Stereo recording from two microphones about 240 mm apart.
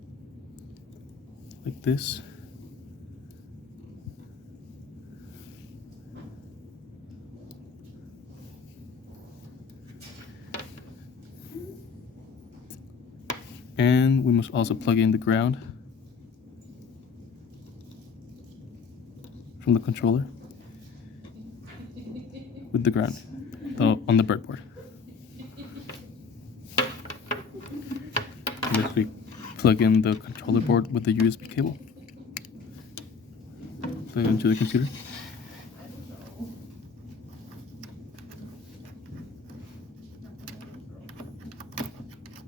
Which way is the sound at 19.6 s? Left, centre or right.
Left.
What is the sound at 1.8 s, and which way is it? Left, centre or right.
Speech, left.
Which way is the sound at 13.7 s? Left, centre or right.
Left.